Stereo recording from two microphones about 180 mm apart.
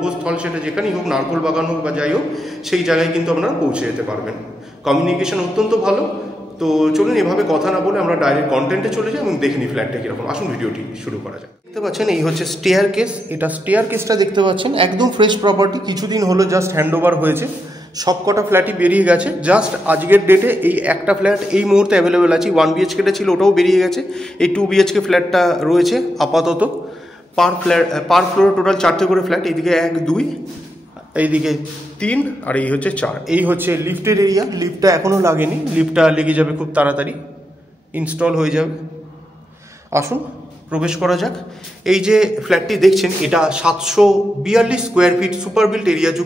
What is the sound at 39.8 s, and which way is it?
A woman's voice, 15° right (ahead or behind).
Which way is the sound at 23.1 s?
5° left (ahead or behind).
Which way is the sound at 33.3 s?
10° right (ahead or behind).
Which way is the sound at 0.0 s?
5° right (ahead or behind).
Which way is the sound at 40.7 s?
5° right (ahead or behind).